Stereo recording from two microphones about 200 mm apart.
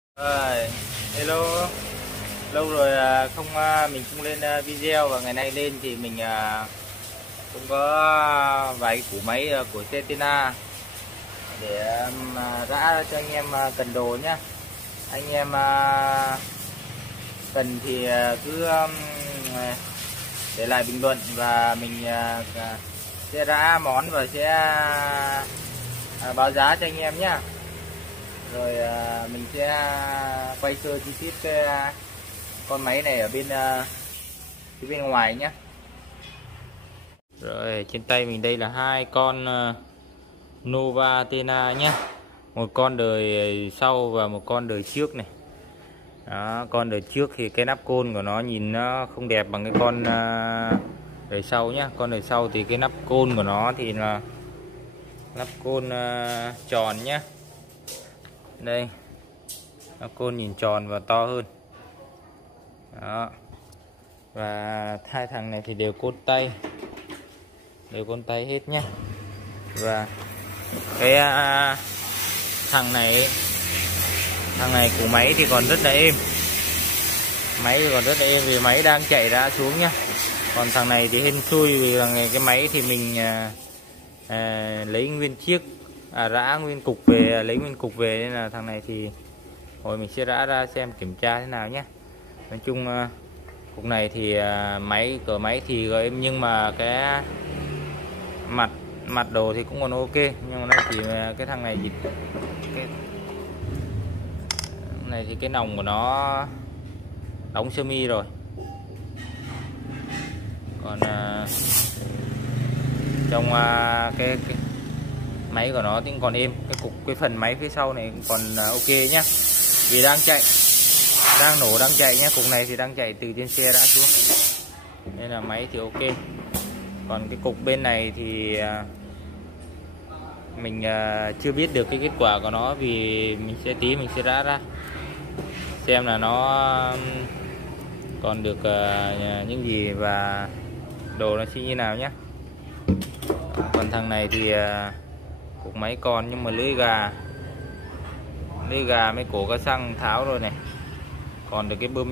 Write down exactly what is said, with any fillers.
À, hello, lâu rồi không mình không lên video, và ngày nay lên thì mình cũng có vài cái củ máy của Tetena để rã cho anh em cần đồ nhé. Anh em cần thì cứ để lại bình luận và mình sẽ rã món và sẽ báo giá cho anh em nhé. Rồi mình sẽ quay sơ chi tiết cái con máy này ở bên phía bên ngoài nhé. Rồi trên tay mình đây là hai con Nova Tena nhé, một con đời sau và một con đời trước này. Đó, con đời trước thì cái nắp côn của nó nhìn nó không đẹp bằng cái con đời sau nhé. Con đời sau thì cái nắp côn của nó thì là nắp côn tròn nhé. Đây, nắp côn nhìn tròn và to hơn. Đó. Và hai thằng này thì đều côn tay, đều côn tay hết nhé. Và cái à, thằng này thằng này của máy thì còn rất là êm, máy thì còn rất là êm vì máy đang chạy ra xuống nhá. Còn thằng này thì hên xui vì thằng này cái máy thì mình à, à, lấy nguyên chiếc à, rã nguyên cục về, lấy nguyên cục về nên là thằng này thì hồi mình sẽ rã ra xem kiểm tra thế nào nhé. Nói chung à, cục này thì à, máy cửa máy thì có êm, nhưng mà cái mặt mặt đồ thì cũng còn ok, nhưng mà nó chỉ cái thằng này thì cái này thì cái nòng của nó đóng sơ mi rồi. Còn à, trong à, cái, cái máy của nó thì còn êm, cái cục cái phần máy phía sau này còn à, ok nhá, vì đang chạy, đang nổ đang chạy nhá. Cục này thì đang chạy từ trên xe đã xuống nên là máy thì ok. Còn cái cục bên này thì à, mình à, chưa biết được cái kết quả của nó, vì mình sẽ tí mình sẽ rã ra xem là nó còn được uh, những gì và đồ nó sẽ như nào nhé. Còn thằng này thì uh, cục máy còn, nhưng mà lưỡi gà lưỡi gà mấy cổ ca xăng tháo rồi này, còn được cái bơm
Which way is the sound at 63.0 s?
10° left (ahead or behind).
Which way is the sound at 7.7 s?
Centre (ahead or behind).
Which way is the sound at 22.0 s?
10° left (ahead or behind).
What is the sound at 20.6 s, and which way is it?
Speech, 10° left (ahead or behind).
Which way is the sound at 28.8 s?
15° left (ahead or behind).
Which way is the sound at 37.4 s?
15° left (ahead or behind).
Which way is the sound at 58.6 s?
10° left (ahead or behind).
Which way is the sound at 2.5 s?
5° left (ahead or behind).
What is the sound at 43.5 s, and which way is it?
Speech, 25° left (ahead or behind).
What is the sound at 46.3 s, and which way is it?
Speech, 10° left (ahead or behind).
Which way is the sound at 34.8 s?
15° left (ahead or behind).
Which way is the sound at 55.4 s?
10° left (ahead or behind).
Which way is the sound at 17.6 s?
20° left (ahead or behind).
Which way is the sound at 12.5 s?
15° left (ahead or behind).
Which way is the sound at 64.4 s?
10° left (ahead or behind).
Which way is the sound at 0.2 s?
Centre (ahead or behind).